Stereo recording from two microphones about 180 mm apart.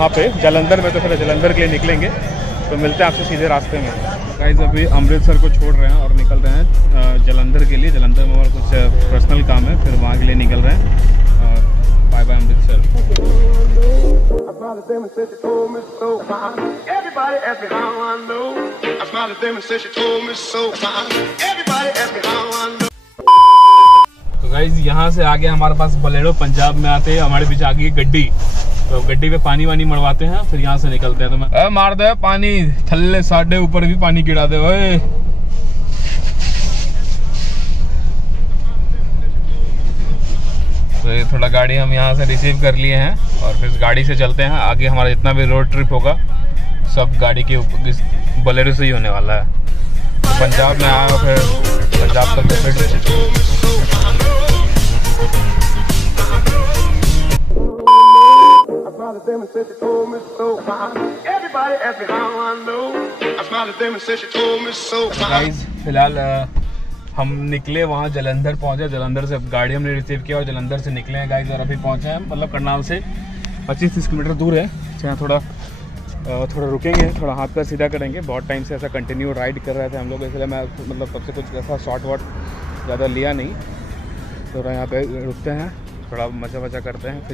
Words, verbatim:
वहाँ पे जालंधर में, तो फिर जालंधर के लिए निकलेंगे, तो मिलते हैं आपसे सीधे रास्ते में। गाइस अभी अमृतसर को छोड़ रहे हैं और निकल रहे हैं जालंधर के लिए। जालंधर में और कुछ पर्सनल काम है, फिर वहाँ के लिए निकल रहे हैं। Bye bye Amritsar. तो गाइस यहाँ से आगे हमारे पास बोलेरो पंजाब में आते हैं, हमारे पीछे आगे गड्डी, तो गड्डी पे पानी वानी मरवाते हैं, फिर यहाँ से निकलते हैं। तो मैं मार दे पानी थल्ले साढ़े ऊपर भी पानी गिरा दे ओए। तो ये थोड़ा गाड़ी हम यहाँ से रिसीव कर लिए हैं और फिर गाड़ी से चलते हैं आगे। हमारा जितना भी रोड ट्रिप होगा सब गाड़ी के ऊपर बोलेरो से ही होने वाला है। तो पंजाब में आया फिर पंजाब तक तो फिर them and said she told me so. Everybody asked me how I know. I smiled at them and said she told me so. Guys, फिलहाल हम निकले वहाँ जालंधर पहुँचे। जालंधर से गाड़ी हमने रिसीव किया और जालंधर से निकले हैं गाइस, और अभी पहुँचे हैं मतलब करनाल से पच्चीस तीस किलोमीटर दूर है। जहाँ थोड़ा थोड़ा रुकेंगे, थोड़ा हाथ पैर सीधा करेंगे। बहुत टाइम से ऐसा कंटिन्यू राइड कर रहे थे हम लोग, इसलिए मैं मतलब तब से कुछ ऐसा शॉर्ट वॉट ज़्यादा लिया नहीं। तो यहाँ पे रुकते हैं, थोड़ा मज़ा वज़ा करते हैं।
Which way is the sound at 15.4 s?
Centre (ahead or behind).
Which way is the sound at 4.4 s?
15° left (ahead or behind).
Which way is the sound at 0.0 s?
10° left (ahead or behind).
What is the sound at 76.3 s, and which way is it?
Speech, 15° left (ahead or behind).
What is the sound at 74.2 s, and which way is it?
Speech, 20° left (ahead or behind).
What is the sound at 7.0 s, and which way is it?
Speech, 20° left (ahead or behind).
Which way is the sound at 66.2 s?
5° left (ahead or behind).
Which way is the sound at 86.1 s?
5° left (ahead or behind).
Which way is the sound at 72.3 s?
15° left (ahead or behind).